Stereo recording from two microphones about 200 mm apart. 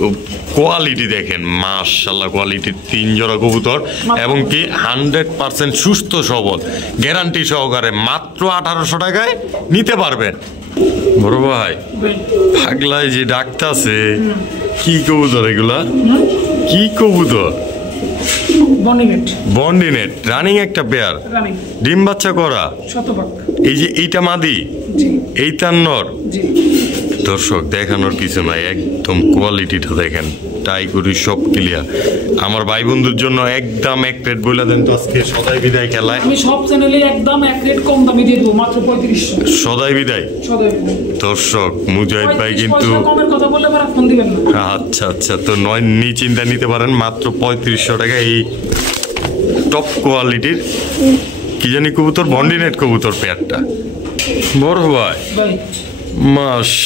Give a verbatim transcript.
তো কোয়ালিটি দেখেন মাশাআল্লাহ, কোয়ালিটি তিন জোড়া কবুতর এবং কি হান্ড্রেড পার্সেন্ট সুস্থ সবল গ্যারান্টি সহকারে মাত্র আঠারোশো টাকায় নিতে পারবেন। বড় ভাই পাগলায় যে ডাকতেছে কি কবুতর এগুলা? কি কবুতর? বন্ডিনেট রানিং একটা পেয়ার, ডিম বাচ্চা করা। এই যে এইটা মাদি, এইটার নর। দর্শক দেখানোর কিছু নাই, একদম কোয়ালিটিটা দেখেন, টাই করি সব ক্লিয়ার। আমার ভাই বন্ধুর জন্য একদম এক রেট বলে দেন তো আজকে সদাই বিদায় খেলায়। আমি সব চ্যানেলে একদম এক রেট কম দামে দিয়ে দেব, মাত্র পঁয়ত্রিশশো। সদাই বিদায়, সদাই বিদায়। দর্শক মুজাহিদ ভাই কিন্তু কমের কথা বললে আর ফোন দিবেন না। আচ্ছা আচ্ছা, তো নয় নি চিন্তা নিতে পারেন মাত্র পঁয়ত্রিশশো টাকা এই টপ কোয়ালিটির কি জানি কবুতর, বন্ডিনেট কবুতর পেয়ারটা। বড় ভাই মাস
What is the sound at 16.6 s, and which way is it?
A man's voice, 5° right (ahead or behind).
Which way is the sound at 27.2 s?
5° right (ahead or behind).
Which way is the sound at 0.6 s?
10° right (ahead or behind).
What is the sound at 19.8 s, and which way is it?
A man's voice, 5° right (ahead or behind).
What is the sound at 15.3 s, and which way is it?
Speech, 25° left (ahead or behind).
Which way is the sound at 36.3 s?
30° left (ahead or behind).